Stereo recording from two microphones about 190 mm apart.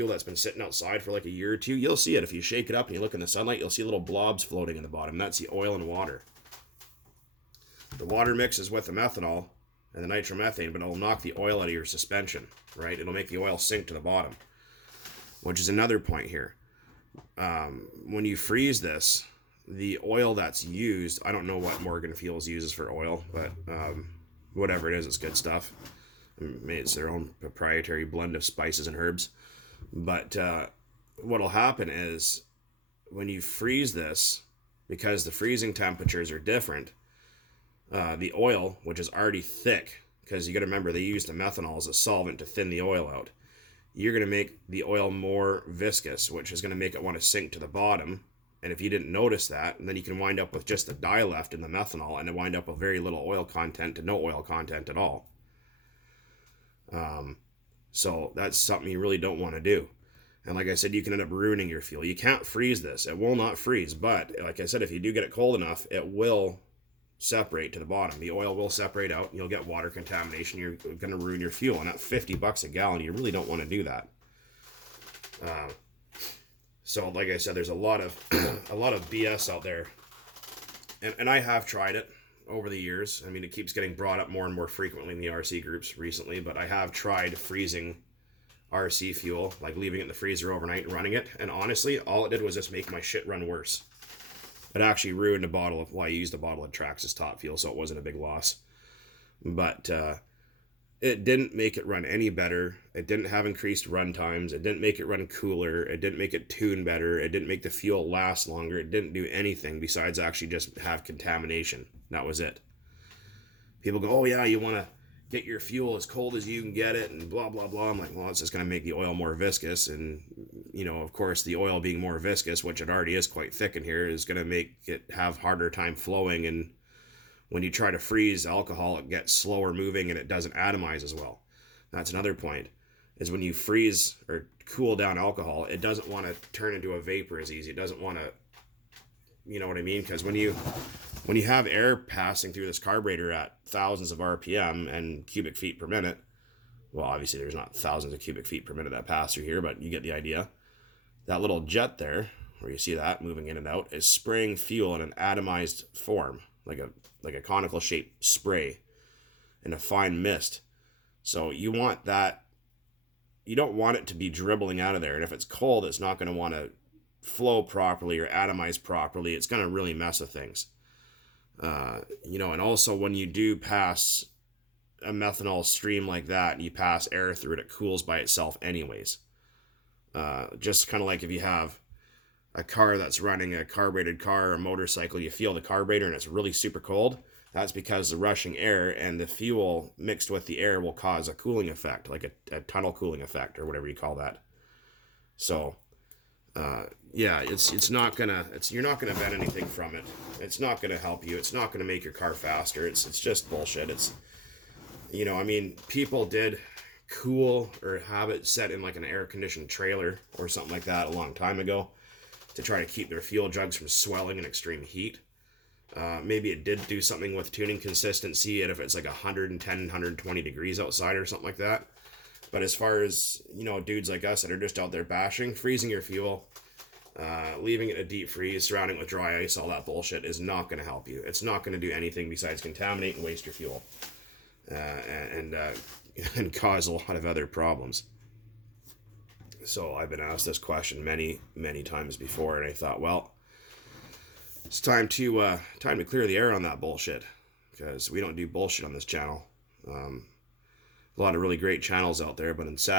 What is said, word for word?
that's been sitting outside for like a year or two, you'll see it. If you shake it up and you look in the sunlight, you'll see little blobs floating in the bottom. That's the oil and water. The water mixes with the methanol and the nitromethane, but it'll knock the oil out of your suspension, right? It'll make the oil sink to the bottom, which is another point here. Um, when you freeze this, the oil that's used, I don't know what Morgan Fuels uses for oil, but um, whatever it is, it's good stuff. It's their own proprietary blend of spices and herbs. But uh, what'll happen is when you freeze this, because the freezing temperatures are different, uh, the oil, which is already thick, because you got to remember they use the methanol as a solvent to thin the oil out, you're going to make the oil more viscous, which is going to make it want to sink to the bottom. And if you didn't notice that, then you can wind up with just the dye left in the methanol and wind up with very little oil content to no oil content at all. Um, so that's something you really don't want to do. And like I said, you can end up ruining your fuel. You can't freeze this. It will not freeze. But like I said, if you do get it cold enough, it will separate to the bottom. The oil will separate out. You'll get water contamination. You're going to ruin your fuel. And at fifty bucks a gallon, you really don't want to do that. Uh, so like I said, there's a lot of a lot of B S out there. And, and I have tried it over the years. I mean, it keeps getting brought up more and more frequently in the R C groups recently, but I have tried freezing R C fuel, like leaving it in the freezer overnight and running it. And honestly, all it did was just make my shit run worse. It actually ruined a bottle of, well, I used a bottle of Traxxas Top Fuel, so it wasn't a big loss. But uh, it didn't make it run any better. It didn't have increased run times. It didn't make it run cooler. It didn't make it tune better. It didn't make the fuel last longer. It didn't do anything besides actually just have contamination. That was it. People go, oh yeah, you want to get your fuel as cold as you can get it and blah, blah, blah. I'm like, well, it's just going to make the oil more viscous. And, you know, of course, the oil being more viscous, which it already is quite thick in here, is going to make it have harder time flowing. And when you try to freeze alcohol, it gets slower moving and it doesn't atomize as well. That's another point, is when you freeze or cool down alcohol, it doesn't want to turn into a vapor as easy. It doesn't want to, you know what I mean? Because when you... When you have air passing through this carburetor at thousands of R P M and cubic feet per minute, well, obviously there's not thousands of cubic feet per minute that pass through here, but you get the idea. That little jet there, where you see that moving in and out, is spraying fuel in an atomized form, like a like a conical shaped spray in a fine mist. So you want that, you don't want it to be dribbling out of there. And if it's cold, it's not going to want to flow properly or atomize properly. It's going to really mess with things. Uh, you know, and also when you do pass a methanol stream like that and you pass air through it, it cools by itself anyways. Uh, just kind of like if you have a car that's running a carbureted car or a motorcycle, you feel the carburetor and it's really super cold. That's because the rushing air and the fuel mixed with the air will cause a cooling effect, like a, a tunnel cooling effect or whatever you call that. So, uh, yeah, it's it's not gonna it's you're not gonna bet anything from it. It's not gonna help you. It's not gonna make your car faster. It's it's just bullshit. It's, you know, I mean, people did cool or have it set in like an air conditioned trailer or something like that a long time ago to try to keep their fuel jugs from swelling in extreme heat. Uh, maybe it did do something with tuning consistency, and if it's like one hundred ten, one hundred twenty degrees outside or something like that. But as far as, you know, dudes like us that are just out there bashing, freezing your fuel, uh, leaving it in a deep freeze, surrounding it with dry ice, all that bullshit is not going to help you. It's not going to do anything besides contaminate and waste your fuel, uh, and uh, and cause a lot of other problems. So I've been asked this question many, many times before, and I thought, well, it's time to uh, time to clear the air on that bullshit, because we don't do bullshit on this channel. Um, a lot of really great channels out there, but instead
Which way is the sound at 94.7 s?
50° right (ahead or behind).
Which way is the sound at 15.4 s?
60° right (ahead or behind).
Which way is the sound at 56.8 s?
45° right (ahead or behind).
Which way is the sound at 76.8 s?
65° right (ahead or behind).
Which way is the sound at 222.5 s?
50° right (ahead or behind).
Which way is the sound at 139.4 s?
60° right (ahead or behind).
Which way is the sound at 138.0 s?
60° right (ahead or behind).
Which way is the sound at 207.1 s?
60° right (ahead or behind).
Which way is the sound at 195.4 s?
45° right (ahead or behind).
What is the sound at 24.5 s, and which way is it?
Speech, 65° right (ahead or behind).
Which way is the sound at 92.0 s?
60° right (ahead or behind).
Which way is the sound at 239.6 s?
45° right (ahead or behind).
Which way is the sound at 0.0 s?
60° right (ahead or behind).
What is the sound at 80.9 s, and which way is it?
Speech, 55° right (ahead or behind).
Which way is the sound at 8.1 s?
60° right (ahead or behind).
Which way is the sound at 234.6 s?
50° right (ahead or behind).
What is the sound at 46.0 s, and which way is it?
Speech, 50° right (ahead or behind).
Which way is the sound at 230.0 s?
55° right (ahead or behind).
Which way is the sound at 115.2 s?
60° right (ahead or behind).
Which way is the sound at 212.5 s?
50° right (ahead or behind).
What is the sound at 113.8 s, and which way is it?
Speech, 60° right (ahead or behind).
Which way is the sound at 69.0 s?
65° right (ahead or behind).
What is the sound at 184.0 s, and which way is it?
Speech, 55° right (ahead or behind).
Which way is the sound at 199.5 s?
45° right (ahead or behind).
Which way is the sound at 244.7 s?
65° right (ahead or behind).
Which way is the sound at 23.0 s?
60° right (ahead or behind).